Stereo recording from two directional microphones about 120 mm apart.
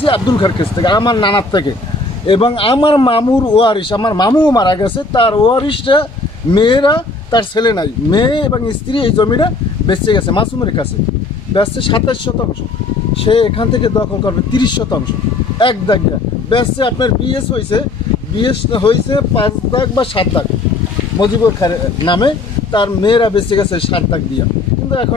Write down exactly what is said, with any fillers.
আব্দুল খার কাছ থেকে, আমার নানার থেকে। এবং আমার মামুর ওয়ারিশ, আমার মামুও মারা গেছে, তার ওয়ারিশটা মেয়েরা, তার ছেলে নাই, মেয়ে এবং স্ত্রী এই জমিটা বেঁচে গেছে মাসুমের কাছে, বেচছে সাতাশ শতাংশ, সে এখান থেকে দখল করবে তিরিশ শতাংশ। এক দাগ বেচছে আপনার বিএস হয়েছে, বিএস হয়েছে পাঁচ দাগ বা সাত দাগ মুজিবুর খায়ের নামে, তার মেয়েরা বেঁচে গেছে সাত দাগ দিয়া। কিন্তু এখন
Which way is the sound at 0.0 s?
45° left (ahead or behind).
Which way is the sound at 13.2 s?
45° left (ahead or behind).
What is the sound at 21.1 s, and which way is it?
Speech, 35° left (ahead or behind).